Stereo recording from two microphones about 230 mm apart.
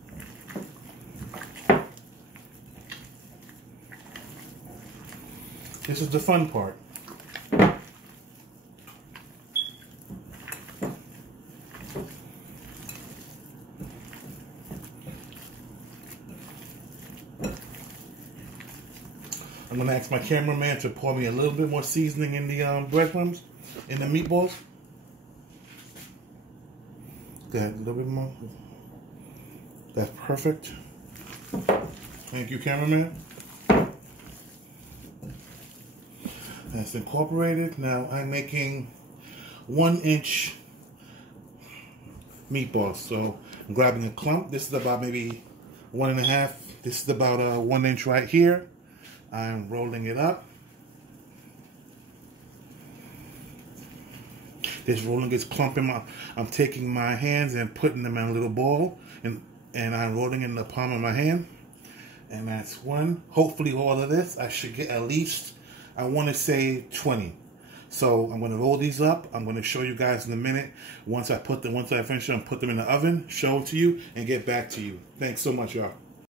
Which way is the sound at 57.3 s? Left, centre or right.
Right.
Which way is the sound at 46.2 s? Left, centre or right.
Right.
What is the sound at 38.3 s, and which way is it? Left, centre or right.
Speech, right.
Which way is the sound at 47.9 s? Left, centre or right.
Right.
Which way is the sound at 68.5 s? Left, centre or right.
Right.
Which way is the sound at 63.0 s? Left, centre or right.
Right.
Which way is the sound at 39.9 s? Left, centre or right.
Right.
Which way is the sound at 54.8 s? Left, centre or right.
Right.